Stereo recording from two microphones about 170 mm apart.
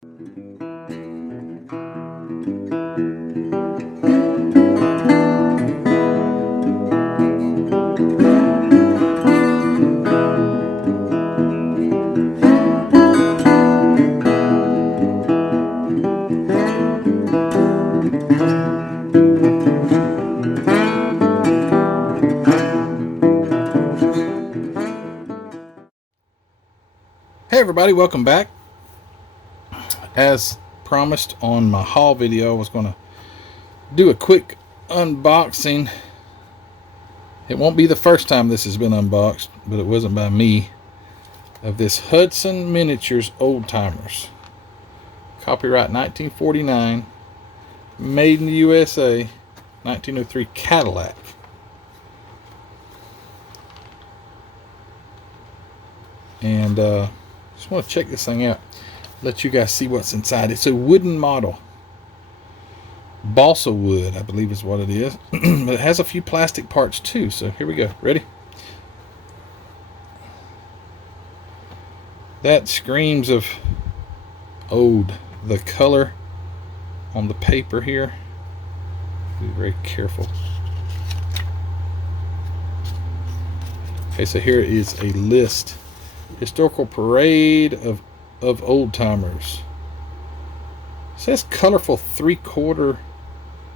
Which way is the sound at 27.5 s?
25° left (ahead or behind).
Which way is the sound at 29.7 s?
30° left (ahead or behind).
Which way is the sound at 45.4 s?
30° left (ahead or behind).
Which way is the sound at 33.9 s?
35° left (ahead or behind).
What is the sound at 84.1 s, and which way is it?
Speech, 40° left (ahead or behind).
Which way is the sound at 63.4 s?
35° left (ahead or behind).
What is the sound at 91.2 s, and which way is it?
Speech, 35° left (ahead or behind).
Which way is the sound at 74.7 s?
35° left (ahead or behind).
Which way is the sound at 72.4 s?
45° left (ahead or behind).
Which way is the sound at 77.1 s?
40° left (ahead or behind).